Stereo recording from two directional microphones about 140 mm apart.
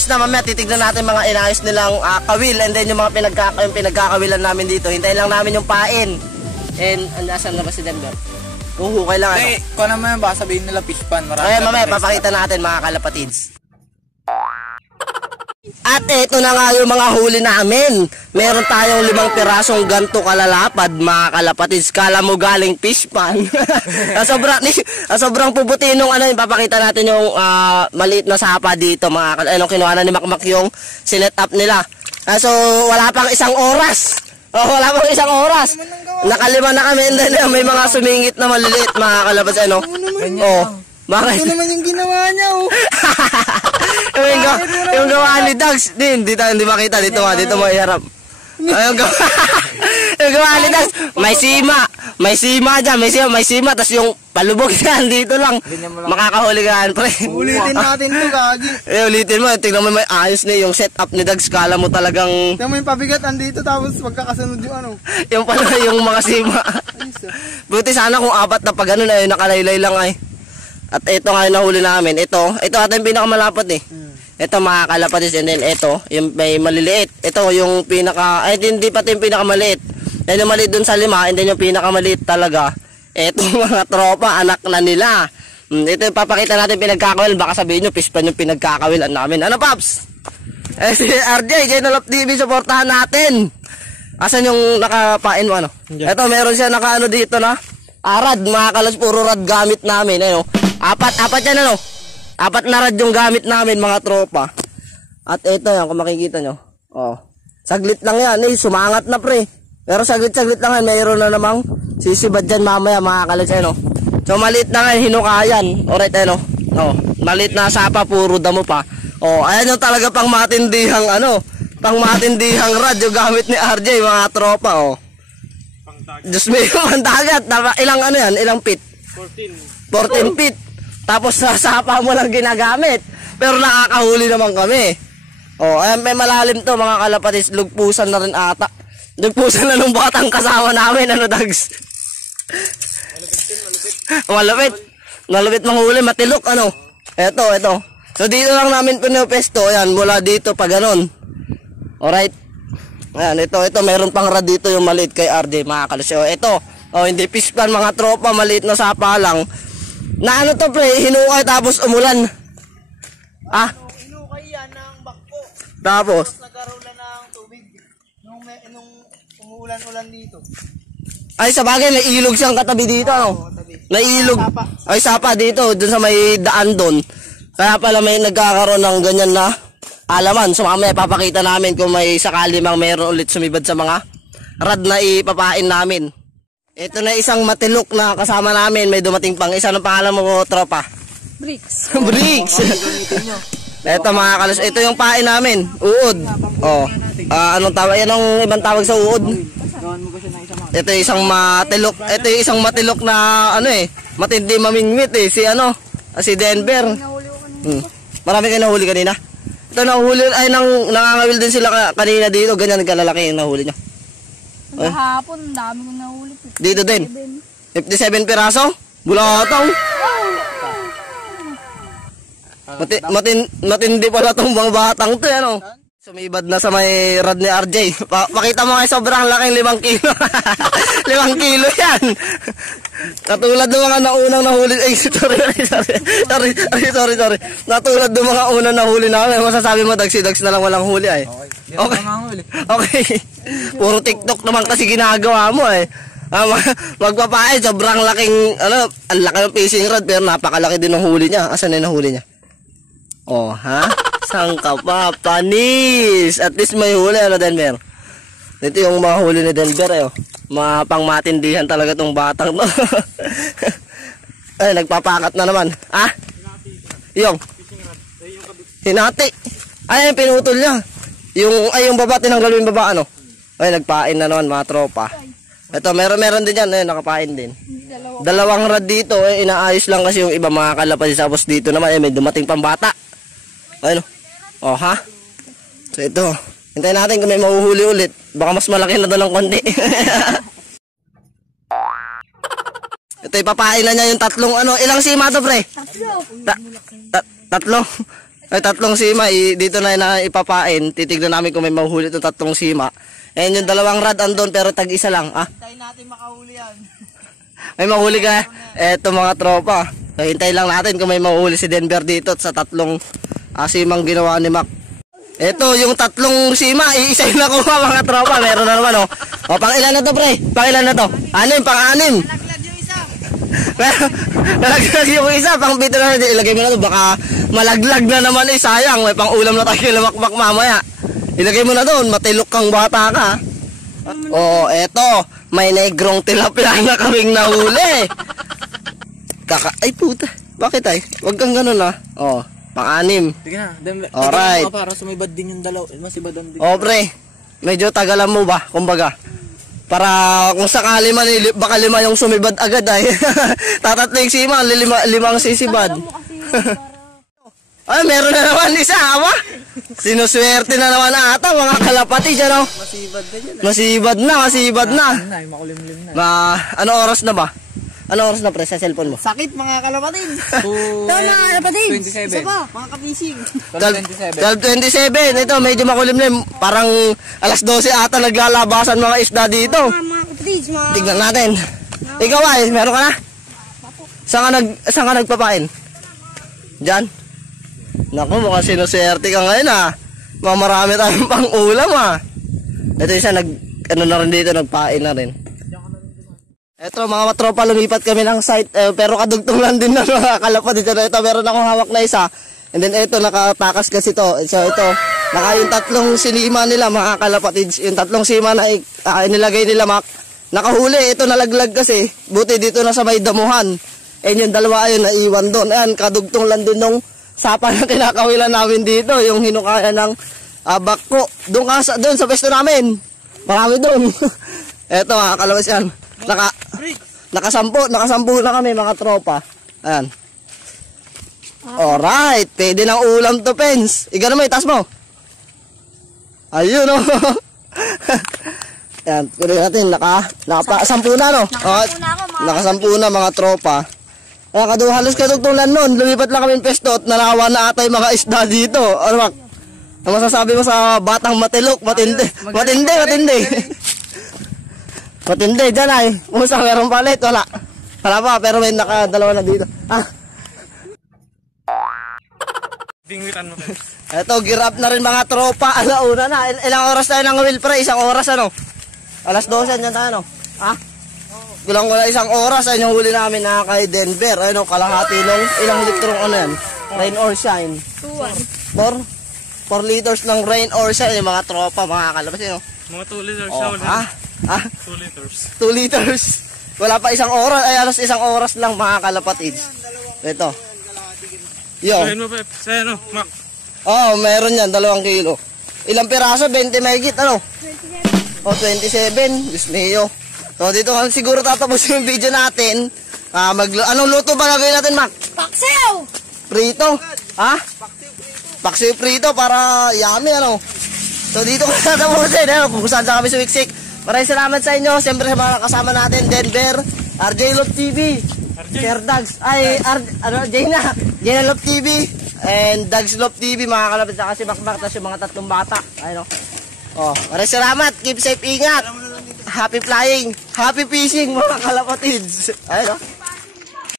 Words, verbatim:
Na mamaya titignan natin mga inayos nilang uh, kawil and then yung mga pinagka, yung pinagkakawilan namin dito. Hintayin lang namin yung pain. And andasan na ba si Denver? Kung hukay lang okay, ano. Kung naman baka sabihin nila fish pan. Kaya mamaya papakita natin mga kalapatids. At ito na nga yung mga huli namin. Meron tayong limang pirasong ganto kalalapad mga kalapatids. Kala mo galing fish pan. sobrang, sobrang puputi nung ano, papakita natin yung uh, maliit na sapa dito mga kalapatids. Anong kinuha na ni Makmak yung sinet up nila. Uh, so wala pang isang oras. Oh, wala pang isang oras. Nakalima na kami and then may mga sumingit na maliliit mga kalapatids. Ano? Oh. Bakit? Ito naman yung ginawa niya, oh. yung, gawa, yung gawa ni Dags. Di, di tayo hindi makita. Dito nga, dito mo iharap. Yung gawa, yung gawa ni Dags. May sima. May sima dyan. May sima, may sima. Tapos yung palubog dyan, dito lang. Makakahuligaan, pre. Ulitin natin ito, gagi. Eh, ulitin mo. Tingnan mo may ayos na yung setup ni Dags. Kala mo talagang... Tingnan mo yung pabigat andito, tapos magkakasunod yung ano. Yung pala, yung mga sima. Buti sana kung apat na pag ano na yun, nakalaylay lang ay. At ito nga yung nahuli namin. Ito, ito ata yung pinakamalapad eh. Hmm. Ito mga kalapatids. And then ito, yung may maliliit. Ito yung pinaka, ay hindi pati yung pinakamaliit. Yan yung maliit dun sa lima. And then yung pinakamaliit talaga. Ito mga tropa, anak na nila. Hmm, ito yung papakita natin pinagkakawil. Baka sabihin nyo, fish pan yung pinagkakawilan namin. Ano Paps? Eh si R J, Jenolop T V, supportahan natin. Asan yung nakapain mo ano? Yeah. Ito meron siya nakaano dito na. Arad, mga kalas, puro rad gamit namin. Ano? Apat, apat yan ano. Apat na rad yung gamit namin mga tropa. At ito yan, kung makikita nyo. Oh. Saglit lang yan eh, sumangat na pre. Pero saglit-saglit lang yan, mayroon na namang sisibad dyan mamaya mga kalas. Ano? So maliit na nga, hinukayan. Alright, ano? Oh, maliit na sapa, puro damo pa. Oh, ayan yung talaga pang matindihang ano. Pang matindihang rad yung gamit ni R J mga tropa. Oh. Diyos mo yung dagat. Ilang ano yan? Ilang feet? fourteen. fourteen feet. Tapos sa sapa mo lang ginagamit. Pero nakakahuli naman kami. O, ayan may malalim to mga kalapatids. Lugpusan na rin ata. Lugpusan na nung batang kasama namin. Ano Dags? Malupit. Malupit. Malupit manghuli. Matilok ano. Eto, eto. So dito lang namin pinupesto. Ayan, mula dito pa ganon. Alright. Ayan, ito, ito, meron pang rad dito yung maliit kay R J, mga kalasyo. Ito, oh, hindi fish pan, mga tropa, maliit na sapa lang. Na ano to, pre, hinukay tapos umulan. Ah? Hinukay yan ng bakpo. Tapos? Tapos nagkaroon ng tubig. Nung, nung umuulan-ulan dito. Ay, sa bagay, may ilog siyang katabi dito, ano? May ilog. Sapa. Ay, sapa dito, dun sa may daan dun. Kaya pala may nagkakaroon ng ganyan na alaman. So mamaya papakita namin kung may sakali mang meron ulit sumibad sa mga rad na ipapain namin. Ito na isang matilok na kasama namin. May dumating pang isa. Anong pangalan mo, tropa? Bricks. Bricks. Ito mga kalas. Ito yung pain namin. Uod. Oh. Uh, anong tawag? Yan ang ibang tawag sa uod. Ito yung isang matilok. Ito yung isang matilok na ano eh. Matindi mamingwit eh. Si ano? Si Denver. Hmm. Marami kayo nahuli kanina? Ito nahuli, ay nang, nangangawil din sila kanina dito. Ganyan kalalaki yung nahuli nyo. Kahapon, dami kong nahuli. Dito din? fifty-seven piraso? Bulataw? Mati, matin, matindi pala itong mga batang to, ano? Sumibad na sa may rad ni R J. Pa, pakita mo kayo sobrang laking limang kilo. limang kilo yan. Katulad ng mga naunang nahuli. Ay, sorry, sorry, sorry, sorry, sorry, sorry. Natulad ng mga unang nahuli namin. Masasabi mo, Dags-Dags na lang walang huli ay. Okay. Okay. Okay. Puro TikTok naman kasi ginagawa mo eh. Ah, magpapain, sobrang laking, ano, ang laki ng fishing rod, pero napakalaki din ng huli niya. Asan na yung nahuli niya? Oh, ha? Saan ka pa? Panis! At least may huli, ano, Denver? Ito yung mga huli ni Denver, eh, oh. Mga pangmatindihan talaga tong batang to. Ay, nagpapakat na naman. Ah? Yung? Hinati. Ay, pinutol niya. Yung, ay, yung baba, tinanggal yung baba, ano? Ay, nagpain na naman, mga tropa. Ito, meron meron din yan, eh, nakapain din. Dalawang rad dito, eh, inaayos lang kasi yung iba mga kalapad. Tapos dito naman, eh, may dumating pang bata. Ayun o. Oh, ha? So ito. Hintayin natin kung may mahuhuli ulit. Baka mas malaki na doon ng konti. Ito ipapain na niya yung tatlong ano. Ilang sima to pre? Tatlo. Ta ta tatlo? Ay tatlong sima. I dito na na ipapain. Titignan namin kung may mahuhuli itong tatlong sima. Ayan yung dalawang rad andon pero tag-isa lang. Ah? Hintayin natin makahuli yan. May mahuli ka. Eto mga tropa. So, hintayin lang natin kung may mahuli si Denver dito sa tatlong uh, simang ginawa ni Mac. Eto yung tatlong sima. Iisa yung nakuha mga tropa. Meron na naman oh. O pang ilan na to pre? Pang ilan na to? Anim, pang anim. Pero nalaglag yung isa, pang pito na natin ilagay mo na ito, baka malaglag na naman eh, sayang, may pang ulam na tayo lamakmak mamaya. Ilagay mo na doon, matilok kang bata ka. Oo, eto, may negrong tilapia na kaming nahuli. Kaka, ay puta, bakit ay? Huwag kang ganun ah. Oo, pang-anim. Sige na, alright. Para sumibad din yung dalaw, masibadan din. Oo pre, medyo tagalan mo ba, kumbaga. Para kung sakali man, baka lima yung sumibad agad ay. Tatatlo yung sima, lima, limang sisibad. Ay, meron na naman isa, awa. Sinuswerte na naman ata, mga kalapati dyan, oh. Masibad na dyan. Masibad na, masibad na. Makulimlim na. Ma, ano oras na ba? Ano oras na pre sa cellphone mo? Sakit mga kalapatin. Ito na kalapatin. twenty-seven. Isa pa, mga kapising. twelve twenty-seven. Ito, medyo makulimlim. Parang alas dose ata naglalabasan mga isda dito. Mga kapatid, mga... Tignan natin. Ikaw ay, meron ka na? Saan ka, nag, saan ka nagpapain? Diyan? Naku, mukhang sinuswerte ka ngayon ah. Mamarami tayong pang ulam ah. Ito isa, nag, ano na rin dito, nagpain na rin. Eto mga matropa, lumipat kami ng site eh, pero kadugtong lang din na mga kalapad dito. Ito meron akong hawak na isa. And then ito nakatakas kasi to. So ito, naka yung tatlong sinima nila mga kalapatids. Yung tatlong sima na uh, nilagay nila Mac. Nakahuli, ito nalaglag kasi. Buti dito na sa may damuhan. And yung dalawa ayun naiwan doon. Ayan, kadugtong lang din nung sapa na kinakawilan namin dito. Yung hinukaya ng uh, bako. Doon ka, doon sa pesto namin. Marami doon. Eto mga kalabas yan. Naka, nakasampu, nakasampu na kami mga tropa. Ayan. Alright, pwede ng ulam to, Pens. Ika naman, itas mo. Ayun, o. Oh. Ayan, kunin natin, naka, nakasampu na, no? Nakasampu na ako, mga nakasampu na mga tropa. Ayan, kadu, halos kadugtungan nun. Lumipat lang kami pesto at nalawa na ata yung mga isda dito. Ano, Mac? Ang masasabi mo sa batang matilok, matindi, matindi, matindi. Matindi, dyan ay. Kumusta, meron palit? Wala. Wala pa, pero may nakadalawa na dito. Ah. Bingwitan mo. Eto, gear up na rin mga tropa. Alauna na. Il ilang oras tayo ng Wilpre? Isang oras ano? Alas dose yan tayo, no? Ah? Kulang wala isang oras. Ayun yung huli namin na kay Denver. Ayun, kalahati nung ilang litrong ano yan? Rain or shine? two one. four? four liters ng rain or shine. Yung mga tropa, mga kalabas yun, no? Mga two liters. Oh, ah? Ah? two liters. two liters. Wala pa isang oras. Ay, alas isang oras lang mga kalapatids. Ito. Yo. Sayin mo, Pep. Sayin mo, Mac. Oo, oh, meron yan. Dalawang kilo. Ilang piraso? twenty megit, ano? twenty-seven. O, oh, twenty-seven. Diyos niyo. So, dito siguro tatapos yung video natin. Ah, mag anong luto ba gagawin natin, Mac? Paksiw! Prito? Ha? Paksiw prito. Paksiw prito para yummy, ano? So, dito ko tatapusin, ano? Kung saan sa kami sumiksik. Maraming salamat sa inyo. Siyempre sa mga kasama natin, Denver, R J Love T V, Sir Dags, ay, R, ano, Jayna, Jayna Love T V, and Dags Love T V, mga kalapit sa kasi bakbak, tapos yung mga tatlong bata. Ayun, oh, maraming salamat. Keep safe, ingat. Happy flying, happy fishing, mga kalapatids. Ayun,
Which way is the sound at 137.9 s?
20° right (ahead or behind).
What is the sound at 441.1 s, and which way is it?
A man's voice, 20° right (ahead or behind).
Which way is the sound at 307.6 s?
15° right (ahead or behind).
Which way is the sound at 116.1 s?
20° right (ahead or behind).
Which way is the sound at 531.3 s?
15° left (ahead or behind).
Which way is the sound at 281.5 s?
Centre (ahead or behind).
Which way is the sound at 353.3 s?
Centre (ahead or behind).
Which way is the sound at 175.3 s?
10° left (ahead or behind).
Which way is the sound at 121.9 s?
5° left (ahead or behind).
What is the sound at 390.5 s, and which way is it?
Speech, 20° right (ahead or behind).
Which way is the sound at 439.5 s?
30° right (ahead or behind).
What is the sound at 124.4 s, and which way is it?
Speech, 20° left (ahead or behind).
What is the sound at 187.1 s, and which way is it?
Speech, 20° left (ahead or behind).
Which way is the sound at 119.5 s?
Centre (ahead or behind).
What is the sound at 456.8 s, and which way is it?
Speech, 5° right (ahead or behind).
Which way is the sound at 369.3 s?
70° right (ahead or behind).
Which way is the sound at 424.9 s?
5° left (ahead or behind).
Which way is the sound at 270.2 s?
15° left (ahead or behind).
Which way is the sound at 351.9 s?
15° right (ahead or behind).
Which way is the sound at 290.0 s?
Centre (ahead or behind).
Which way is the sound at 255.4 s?
Centre (ahead or behind).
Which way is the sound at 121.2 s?
35° left (ahead or behind).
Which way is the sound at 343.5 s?
80° left.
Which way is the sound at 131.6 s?
5° left (ahead or behind).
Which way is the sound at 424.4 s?
10° right (ahead or behind).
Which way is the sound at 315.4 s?
10° right (ahead or behind).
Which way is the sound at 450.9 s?
Centre (ahead or behind).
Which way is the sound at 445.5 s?
20° right (ahead or behind).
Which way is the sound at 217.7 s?
Centre (ahead or behind).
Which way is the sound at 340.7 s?
20° right (ahead or behind).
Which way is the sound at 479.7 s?
20° left (ahead or behind).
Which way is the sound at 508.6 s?
10° right (ahead or behind).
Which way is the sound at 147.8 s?
10° right (ahead or behind).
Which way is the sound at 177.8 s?
35° right (ahead or behind).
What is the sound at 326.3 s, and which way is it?
A man's voice, 65° right (ahead or behind).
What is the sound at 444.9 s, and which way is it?
Speech, 5° right (ahead or behind).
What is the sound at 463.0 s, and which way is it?
Speech, 20° right (ahead or behind).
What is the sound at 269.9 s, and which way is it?
A man's voice, 5° right (ahead or behind).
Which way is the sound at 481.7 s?
20° left (ahead or behind).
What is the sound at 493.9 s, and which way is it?
Speech, 45° right (ahead or behind).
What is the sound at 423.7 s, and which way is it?
Speech, 35° right (ahead or behind).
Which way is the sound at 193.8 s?
15° right (ahead or behind).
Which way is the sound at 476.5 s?
Centre (ahead or behind).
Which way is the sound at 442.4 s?
5° right (ahead or behind).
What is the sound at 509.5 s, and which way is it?
Speech, 20° left (ahead or behind).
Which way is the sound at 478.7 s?
35° left (ahead or behind).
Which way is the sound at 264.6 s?
15° right (ahead or behind).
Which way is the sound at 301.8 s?
5° left (ahead or behind).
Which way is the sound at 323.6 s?
Centre (ahead or behind).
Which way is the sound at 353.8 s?
10° left (ahead or behind).